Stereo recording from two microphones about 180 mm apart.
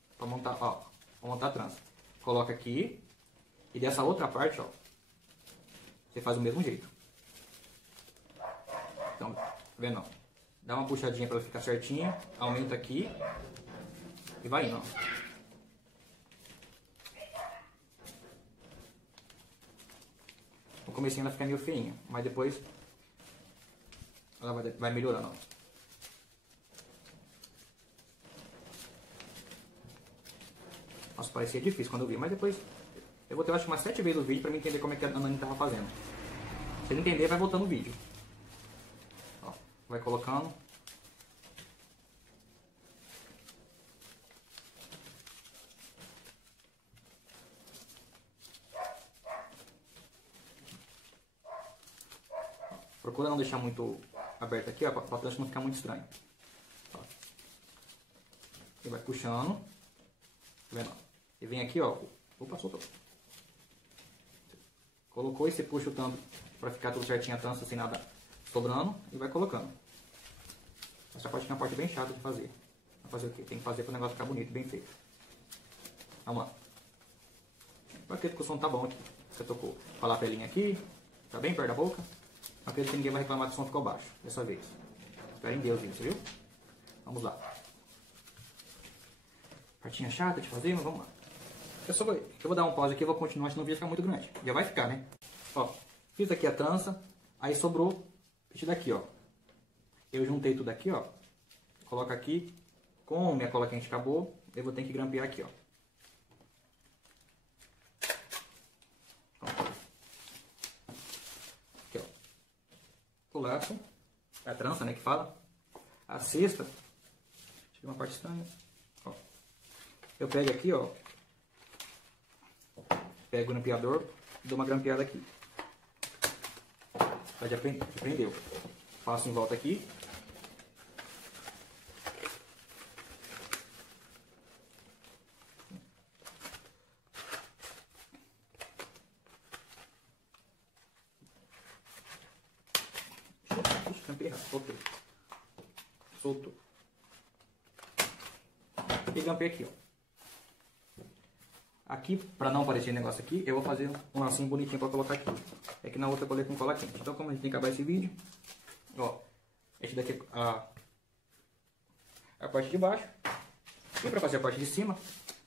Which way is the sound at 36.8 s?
15° left (ahead or behind).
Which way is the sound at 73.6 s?
10° left (ahead or behind).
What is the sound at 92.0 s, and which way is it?
Speech, 5° left (ahead or behind).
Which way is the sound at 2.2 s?
10° left (ahead or behind).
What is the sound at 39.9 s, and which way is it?
Speech, 10° left (ahead or behind).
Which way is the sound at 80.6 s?
20° left (ahead or behind).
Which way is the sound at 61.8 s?
15° left (ahead or behind).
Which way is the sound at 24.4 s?
15° left (ahead or behind).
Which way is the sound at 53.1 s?
15° left (ahead or behind).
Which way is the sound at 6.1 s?
15° left (ahead or behind).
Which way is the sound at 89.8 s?
15° left (ahead or behind).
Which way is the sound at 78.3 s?
15° left (ahead or behind).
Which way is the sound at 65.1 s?
15° left (ahead or behind).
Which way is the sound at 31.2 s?
10° left (ahead or behind).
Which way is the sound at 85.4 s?
15° left (ahead or behind).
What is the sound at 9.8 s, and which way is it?
Speech, 10° left (ahead or behind).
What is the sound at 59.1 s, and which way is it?
Speech, 15° left (ahead or behind).